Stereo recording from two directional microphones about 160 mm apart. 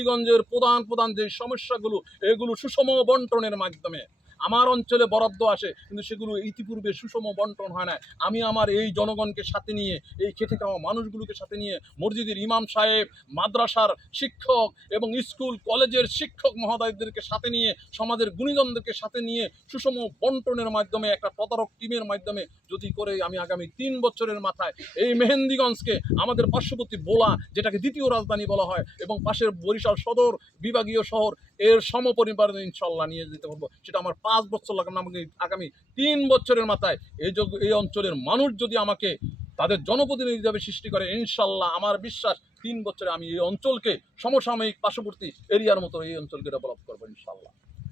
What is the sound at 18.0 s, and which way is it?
Speech, centre (ahead or behind).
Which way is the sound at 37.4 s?
Centre (ahead or behind).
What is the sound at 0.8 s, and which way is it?
Speech, centre (ahead or behind).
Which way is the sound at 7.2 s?
Centre (ahead or behind).